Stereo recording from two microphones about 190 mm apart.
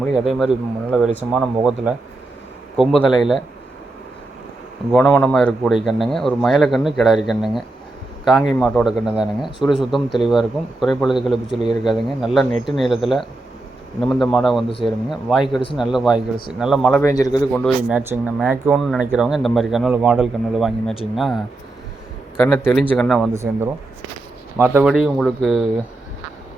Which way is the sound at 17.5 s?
5° left (ahead or behind).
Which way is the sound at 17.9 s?
10° right (ahead or behind).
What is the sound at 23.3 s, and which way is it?
Speech, 15° right (ahead or behind).